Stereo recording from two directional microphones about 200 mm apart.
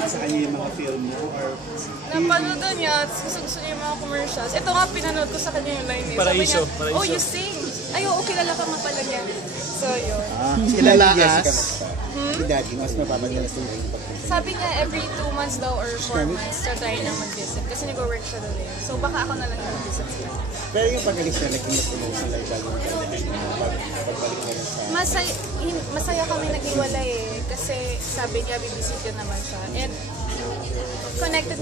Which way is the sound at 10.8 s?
45° right (ahead or behind).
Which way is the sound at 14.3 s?
5° right (ahead or behind).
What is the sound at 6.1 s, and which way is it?
Speech, 15° left (ahead or behind).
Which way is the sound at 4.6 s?
5° right (ahead or behind).